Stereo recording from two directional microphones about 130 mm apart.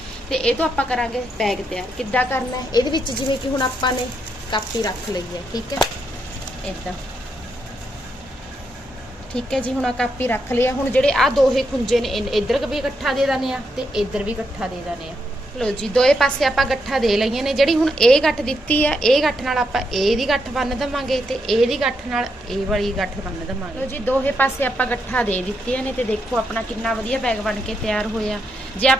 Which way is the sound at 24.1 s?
15° left (ahead or behind).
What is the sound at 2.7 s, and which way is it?
Speech, 35° left (ahead or behind).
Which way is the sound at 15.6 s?
5° left (ahead or behind).